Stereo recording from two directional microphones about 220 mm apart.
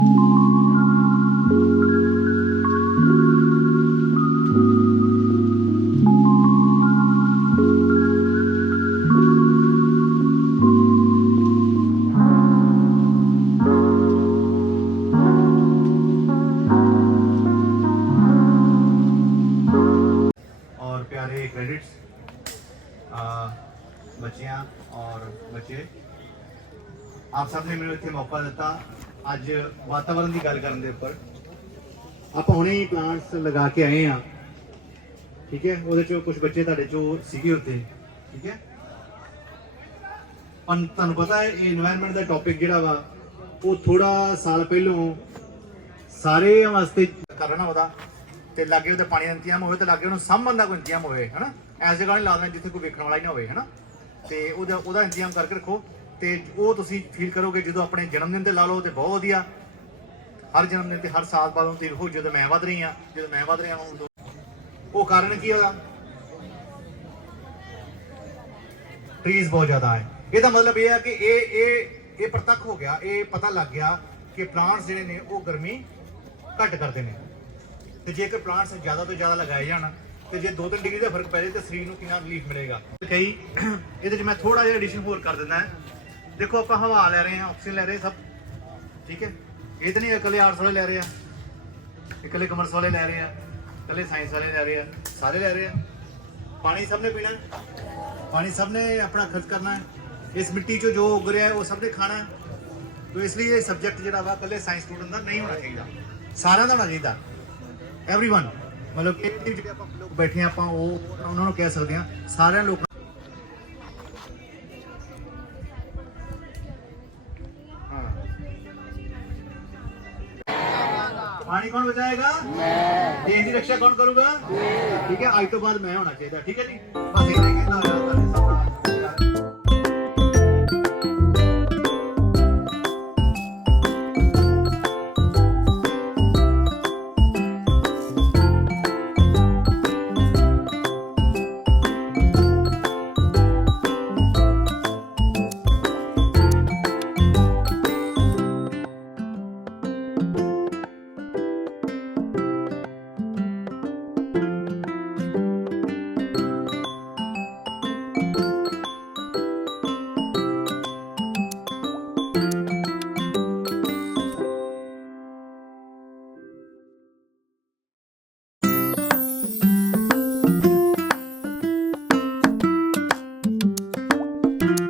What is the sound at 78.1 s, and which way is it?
A man's voice, 35° left (ahead or behind).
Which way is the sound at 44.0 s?
45° left (ahead or behind).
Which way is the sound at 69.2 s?
40° left (ahead or behind).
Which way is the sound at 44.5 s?
20° left (ahead or behind).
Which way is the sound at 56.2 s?
40° left (ahead or behind).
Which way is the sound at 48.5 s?
40° left (ahead or behind).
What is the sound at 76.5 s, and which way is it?
A man's voice, 35° left (ahead or behind).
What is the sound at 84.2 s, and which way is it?
A man's voice, 40° left (ahead or behind).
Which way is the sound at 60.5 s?
35° left (ahead or behind).